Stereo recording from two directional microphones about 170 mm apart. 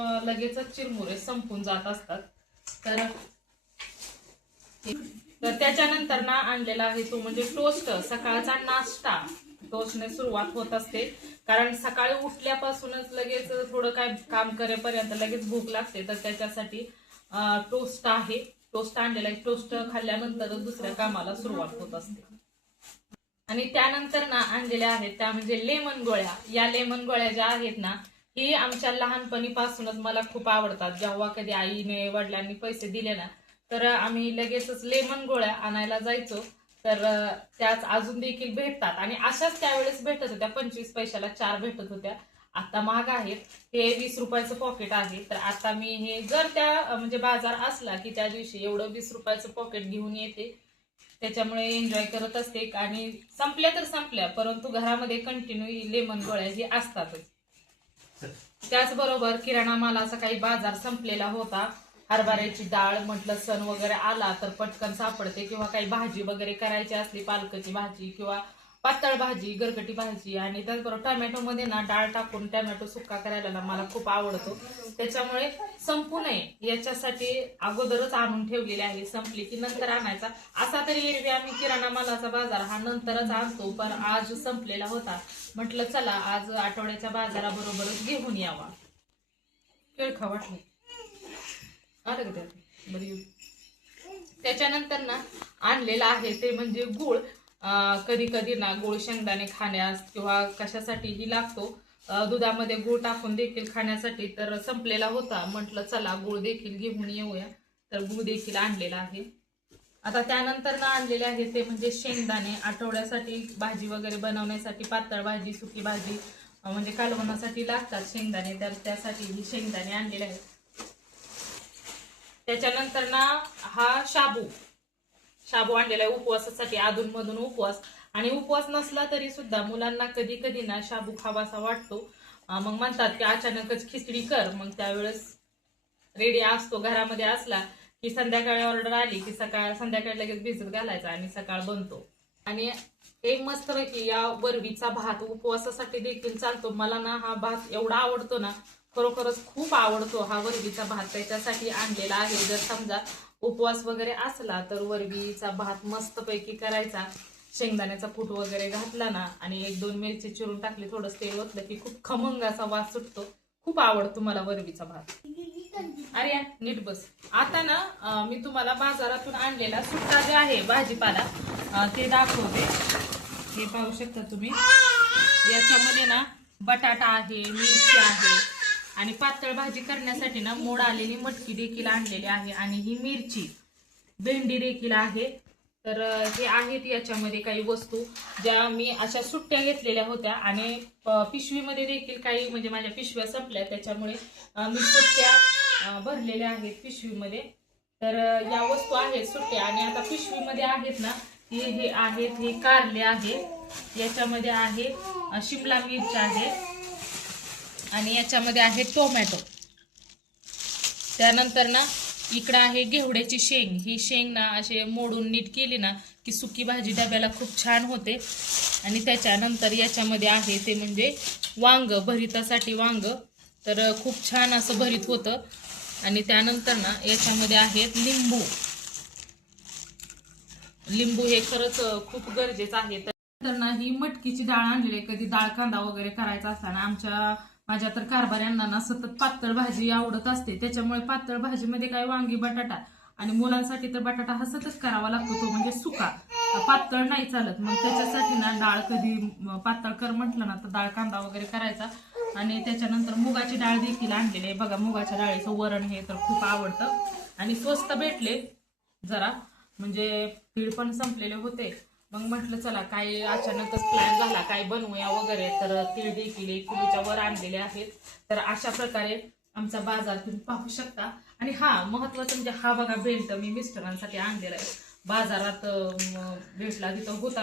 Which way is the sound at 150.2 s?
5° right (ahead or behind).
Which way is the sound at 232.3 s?
15° right (ahead or behind).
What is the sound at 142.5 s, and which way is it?
A woman's voice, 10° right (ahead or behind).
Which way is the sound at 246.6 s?
10° right (ahead or behind).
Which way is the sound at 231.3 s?
45° right (ahead or behind).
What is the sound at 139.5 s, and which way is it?
A woman's voice, 35° right (ahead or behind).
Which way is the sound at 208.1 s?
50° right (ahead or behind).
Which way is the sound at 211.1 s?
55° right (ahead or behind).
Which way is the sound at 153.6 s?
10° right (ahead or behind).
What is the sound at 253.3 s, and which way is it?
Speech, 5° right (ahead or behind).